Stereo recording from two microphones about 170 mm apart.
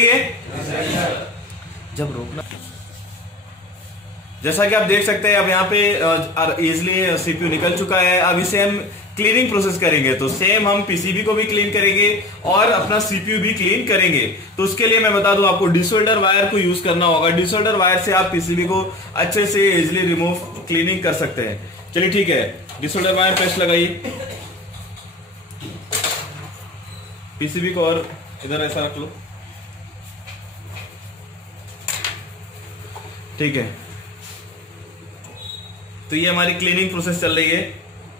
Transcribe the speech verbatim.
जब रोकना, जैसा कि आप देख सकते हैं अब यहाँ पे इजिली सीपीयू निकल चुका है। अब इसे हम क्लीनिंग प्रोसेस करेंगे, तो सेम हम पीसीबी को भी क्लीन करेंगे और अपना सीपीयू भी क्लीन करेंगे। तो उसके लिए मैं बता दूं आपको डिसोल्डर वायर को यूज करना होगा। डिसोल्डर वायर से आप पीसीबी को अच्छे से इजिली रिमूव क्लीनिंग कर सकते हैं। चलिए ठीक है, डिसोल्डर वायर पेस्ट लगाइए, पीसीबी को और इधर ऐसा रख लो। ठीक है, तो ये हमारी क्लीनिंग प्रोसेस चल रही है।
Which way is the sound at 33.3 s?
25° left (ahead or behind).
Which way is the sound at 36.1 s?
15° left (ahead or behind).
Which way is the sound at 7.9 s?
15° left (ahead or behind).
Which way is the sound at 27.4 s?
20° left (ahead or behind).